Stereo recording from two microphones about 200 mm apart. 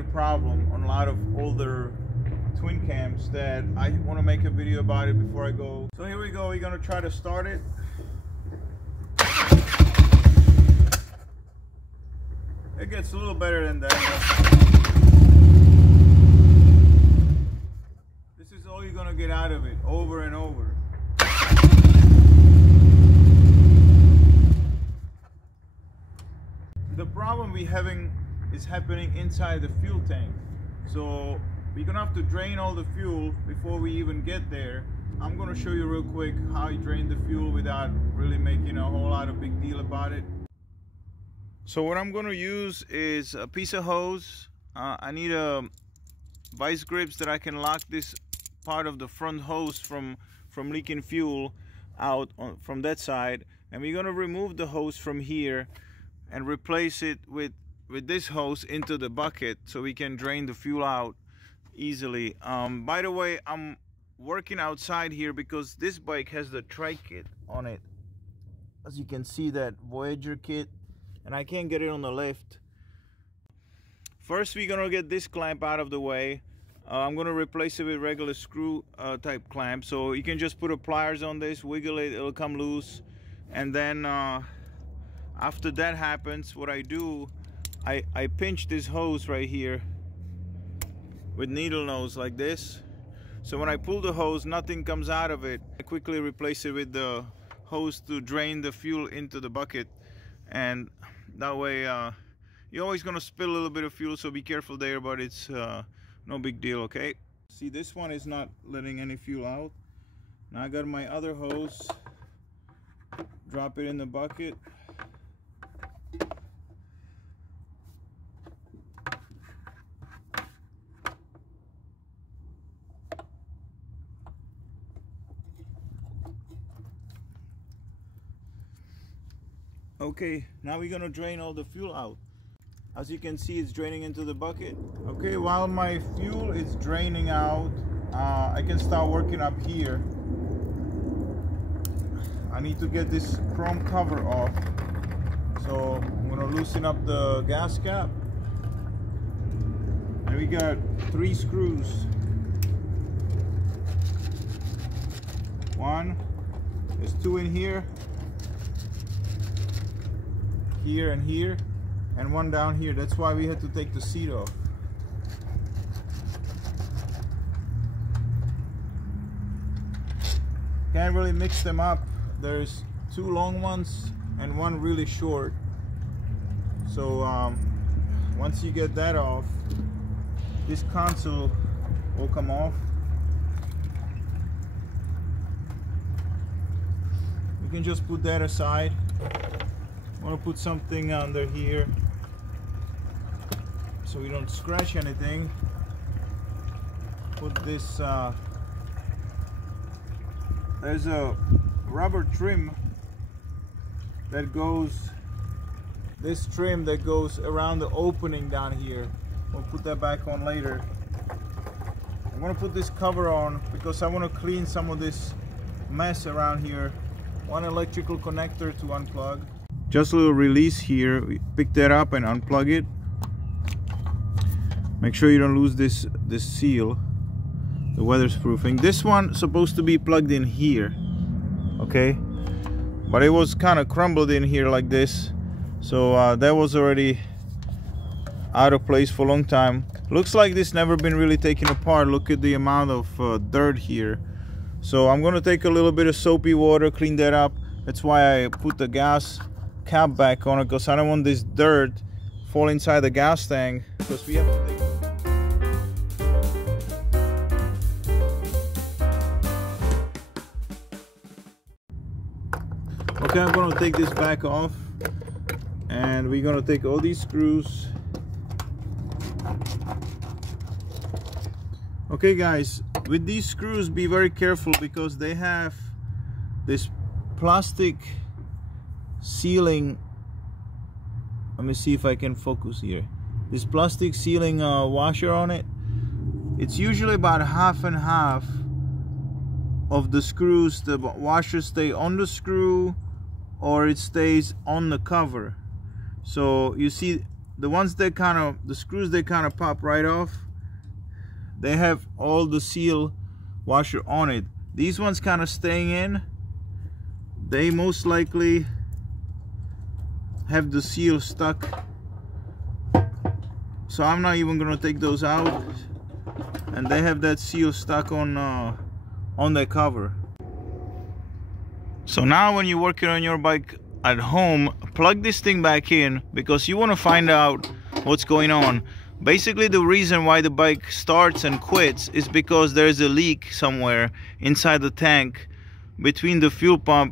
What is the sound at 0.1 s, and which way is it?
Speech, 5° right (ahead or behind).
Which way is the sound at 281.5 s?
30° right (ahead or behind).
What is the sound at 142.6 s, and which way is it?
Speech, 20° right (ahead or behind).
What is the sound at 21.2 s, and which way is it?
Vehicle, 5° right (ahead or behind).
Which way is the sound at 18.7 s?
10° right (ahead or behind).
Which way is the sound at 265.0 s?
50° right (ahead or behind).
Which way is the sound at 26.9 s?
5° right (ahead or behind).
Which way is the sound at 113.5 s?
40° left (ahead or behind).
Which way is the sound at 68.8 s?
10° right (ahead or behind).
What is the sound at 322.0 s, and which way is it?
Speech, 5° right (ahead or behind).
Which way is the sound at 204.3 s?
10° right (ahead or behind).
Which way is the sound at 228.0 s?
Centre (ahead or behind).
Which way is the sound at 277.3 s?
30° right (ahead or behind).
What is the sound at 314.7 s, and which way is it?
Speech, 20° right (ahead or behind).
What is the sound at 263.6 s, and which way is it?
Speech, 20° right (ahead or behind).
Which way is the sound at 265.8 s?
25° right (ahead or behind).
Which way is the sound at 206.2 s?
20° right (ahead or behind).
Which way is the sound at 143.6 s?
5° right (ahead or behind).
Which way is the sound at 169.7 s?
10° right (ahead or behind).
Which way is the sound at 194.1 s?
30° right (ahead or behind).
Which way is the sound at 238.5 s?
Centre (ahead or behind).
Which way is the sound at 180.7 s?
15° right (ahead or behind).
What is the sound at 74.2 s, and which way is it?
Speech, 5° left (ahead or behind).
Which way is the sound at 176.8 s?
20° right (ahead or behind).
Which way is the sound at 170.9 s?
15° right (ahead or behind).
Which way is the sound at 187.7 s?
25° right (ahead or behind).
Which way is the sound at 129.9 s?
55° left (ahead or behind).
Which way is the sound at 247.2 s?
5° left (ahead or behind).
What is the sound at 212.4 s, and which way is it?
Speech, 15° right (ahead or behind).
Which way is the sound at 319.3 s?
30° right (ahead or behind).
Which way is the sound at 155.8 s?
15° right (ahead or behind).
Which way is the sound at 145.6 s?
15° right (ahead or behind).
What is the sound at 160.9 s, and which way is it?
Speech, 20° right (ahead or behind).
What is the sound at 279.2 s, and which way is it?
Speech, 30° right (ahead or behind).